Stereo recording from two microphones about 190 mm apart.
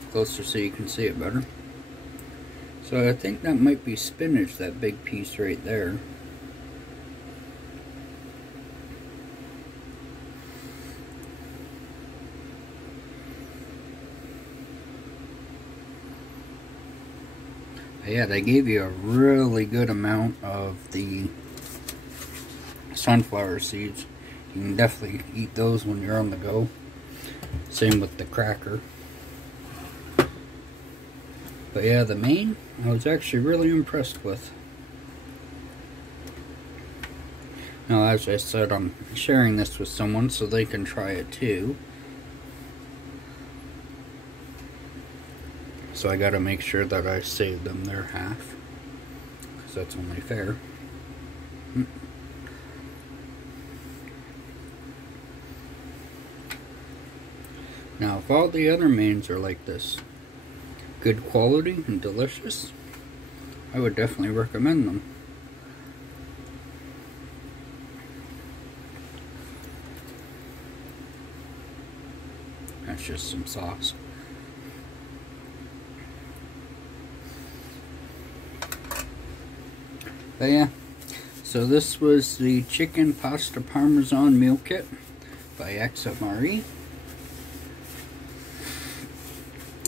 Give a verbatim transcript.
closer so you can see it better. So I think that might be spinach, that big piece right there. Yeah, they gave you a really good amount of the sunflower seeds. You can definitely eat those when you're on the go. Same with the cracker. But yeah, the main, I was actually really impressed with. Now, as I said, I'm sharing this with someone so they can try it too. So I gotta make sure that I save them their half, because that's only fair. Mm. Now, if all the other mains are like this, good quality and delicious, I would definitely recommend them. That's just some sauce. But yeah, so this was the chicken pasta parmesan meal kit by X M R E.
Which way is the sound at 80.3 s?
20° left (ahead or behind).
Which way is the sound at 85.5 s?
5° right (ahead or behind).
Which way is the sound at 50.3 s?
5° right (ahead or behind).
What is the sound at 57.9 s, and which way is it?
Speech, 50° right (ahead or behind).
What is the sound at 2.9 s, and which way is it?
Speech, 5° right (ahead or behind).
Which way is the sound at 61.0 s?
45° right (ahead or behind).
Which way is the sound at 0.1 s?
10° right (ahead or behind).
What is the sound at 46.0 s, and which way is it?
Speech, 50° right (ahead or behind).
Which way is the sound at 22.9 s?
10° right (ahead or behind).